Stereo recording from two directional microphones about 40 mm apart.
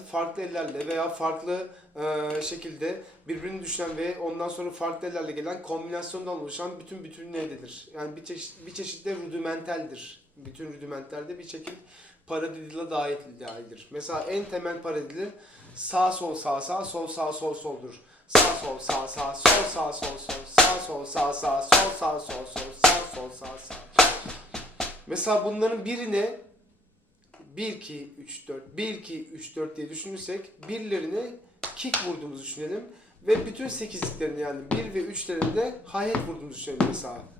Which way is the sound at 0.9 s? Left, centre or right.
Centre.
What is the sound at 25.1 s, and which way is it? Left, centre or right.
A man's voice, right.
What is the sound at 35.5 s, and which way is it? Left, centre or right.
A man's voice, right.